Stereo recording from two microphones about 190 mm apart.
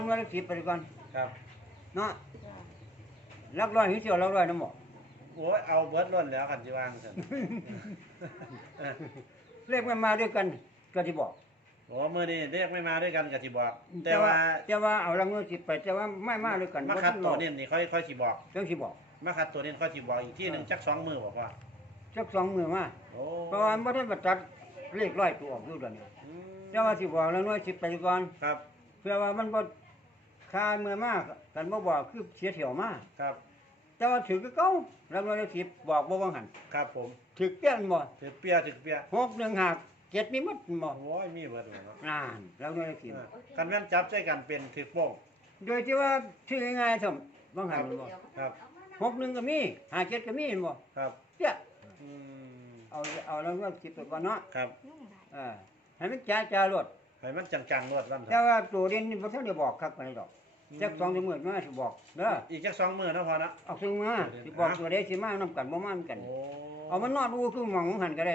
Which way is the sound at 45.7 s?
15° left (ahead or behind).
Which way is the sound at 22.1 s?
10° left (ahead or behind).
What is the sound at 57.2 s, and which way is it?
Speech, 60° right (ahead or behind).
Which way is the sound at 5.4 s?
60° right (ahead or behind).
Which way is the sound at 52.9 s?
10° left (ahead or behind).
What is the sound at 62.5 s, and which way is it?
Speech, 60° right (ahead or behind).